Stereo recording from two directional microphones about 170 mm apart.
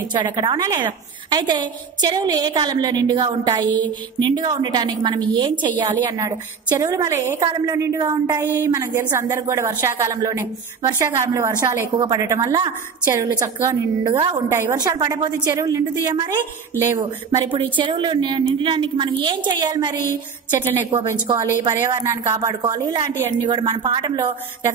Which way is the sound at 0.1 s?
25° right (ahead or behind).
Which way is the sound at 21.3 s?
25° right (ahead or behind).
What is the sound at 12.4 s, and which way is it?
Speech, 20° right (ahead or behind).